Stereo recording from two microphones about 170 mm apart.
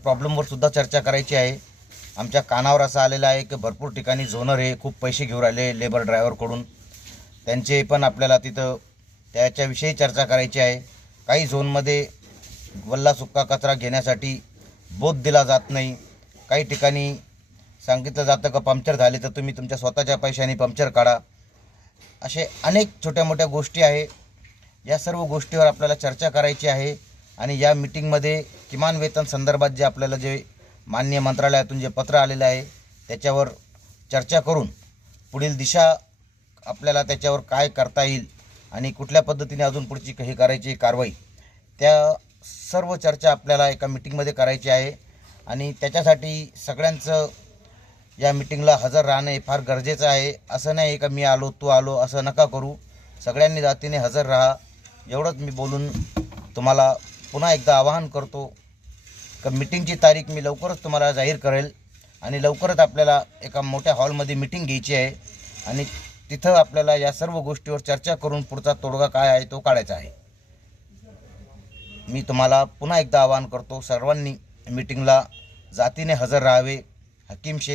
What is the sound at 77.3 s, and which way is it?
Speech, centre (ahead or behind).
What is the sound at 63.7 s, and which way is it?
Speech, 5° right (ahead or behind).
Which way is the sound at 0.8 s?
10° left (ahead or behind).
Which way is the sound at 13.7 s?
15° left (ahead or behind).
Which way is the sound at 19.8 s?
15° left (ahead or behind).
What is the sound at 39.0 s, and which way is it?
Speech, 15° left (ahead or behind).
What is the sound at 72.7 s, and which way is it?
A man's voice, 15° left (ahead or behind).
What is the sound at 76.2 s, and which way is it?
A man's voice, 15° left (ahead or behind).